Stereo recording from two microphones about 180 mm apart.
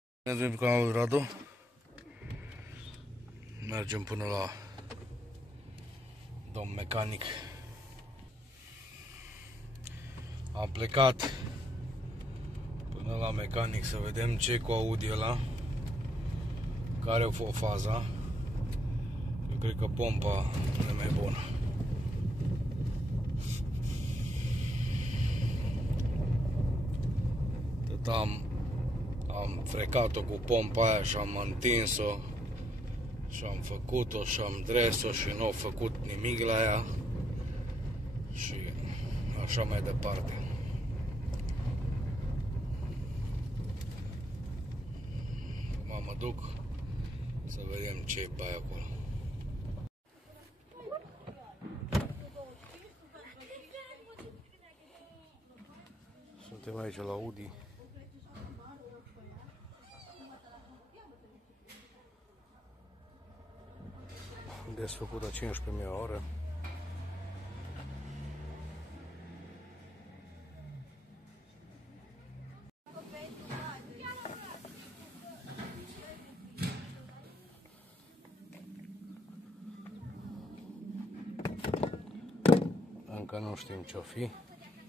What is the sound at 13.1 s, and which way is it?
Speech, 35° right (ahead or behind).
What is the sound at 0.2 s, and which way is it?
Speech, 15° right (ahead or behind).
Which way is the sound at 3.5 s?
20° right (ahead or behind).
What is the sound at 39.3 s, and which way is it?
Speech, 45° right (ahead or behind).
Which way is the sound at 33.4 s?
45° right (ahead or behind).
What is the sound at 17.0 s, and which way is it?
Speech, 35° right (ahead or behind).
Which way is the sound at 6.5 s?
40° right (ahead or behind).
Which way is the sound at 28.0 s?
30° right (ahead or behind).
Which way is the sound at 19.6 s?
35° right (ahead or behind).